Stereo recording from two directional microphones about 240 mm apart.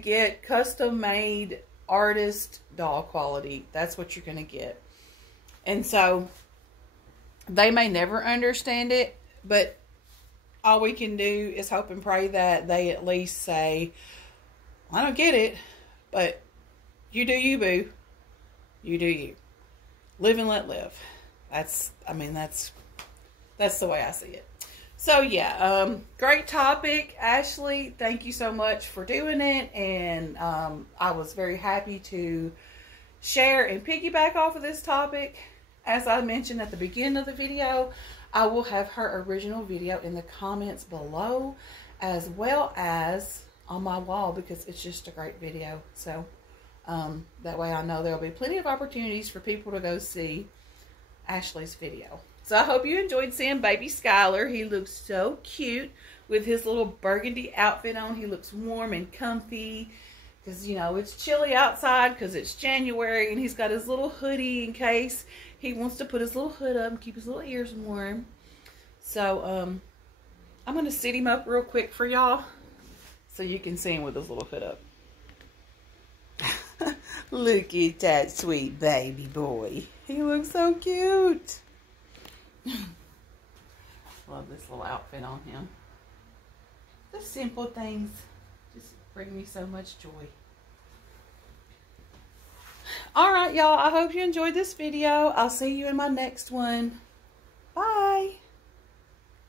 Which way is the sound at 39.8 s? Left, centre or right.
Centre.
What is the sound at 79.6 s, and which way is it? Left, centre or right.
A woman's voice, centre.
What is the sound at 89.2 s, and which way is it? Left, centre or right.
A woman's voice, centre.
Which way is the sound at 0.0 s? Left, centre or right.
Centre.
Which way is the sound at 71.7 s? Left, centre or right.
Centre.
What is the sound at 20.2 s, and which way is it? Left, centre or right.
Speech, left.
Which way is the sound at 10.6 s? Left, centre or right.
Left.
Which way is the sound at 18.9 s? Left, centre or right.
Left.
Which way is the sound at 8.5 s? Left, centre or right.
Left.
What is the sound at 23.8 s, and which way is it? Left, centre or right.
A woman's voice, left.